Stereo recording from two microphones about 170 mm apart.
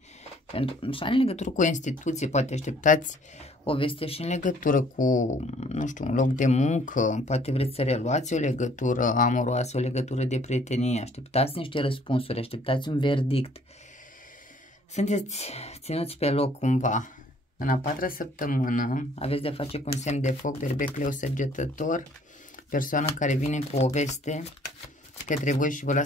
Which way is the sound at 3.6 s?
30° left (ahead or behind).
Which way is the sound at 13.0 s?
30° left (ahead or behind).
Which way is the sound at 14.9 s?
45° left (ahead or behind).